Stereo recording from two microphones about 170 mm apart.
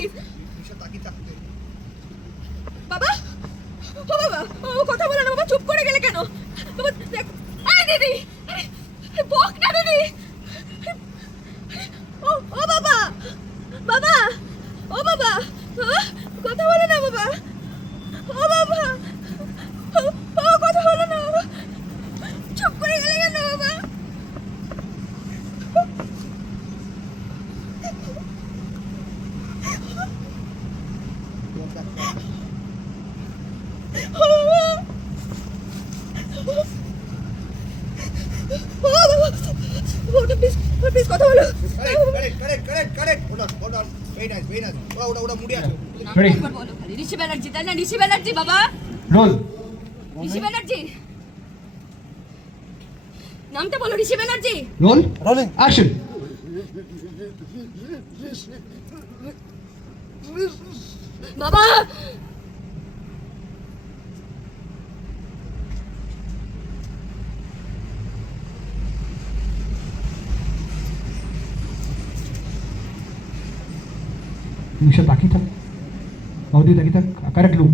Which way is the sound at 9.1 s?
5° right (ahead or behind).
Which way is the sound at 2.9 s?
5° right (ahead or behind).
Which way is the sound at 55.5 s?
35° left (ahead or behind).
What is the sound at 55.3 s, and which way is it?
A man's voice, 20° left (ahead or behind).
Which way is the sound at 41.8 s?
60° right (ahead or behind).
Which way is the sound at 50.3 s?
Centre (ahead or behind).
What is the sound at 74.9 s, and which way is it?
A man's voice, 35° left (ahead or behind).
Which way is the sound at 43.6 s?
55° right (ahead or behind).